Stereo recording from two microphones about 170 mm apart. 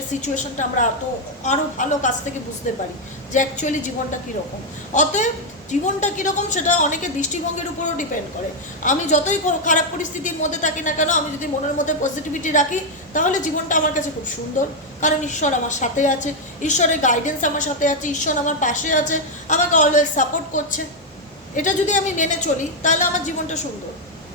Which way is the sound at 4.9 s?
45° left (ahead or behind).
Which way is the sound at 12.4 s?
45° left (ahead or behind).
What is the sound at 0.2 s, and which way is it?
A woman's voice, 45° left (ahead or behind).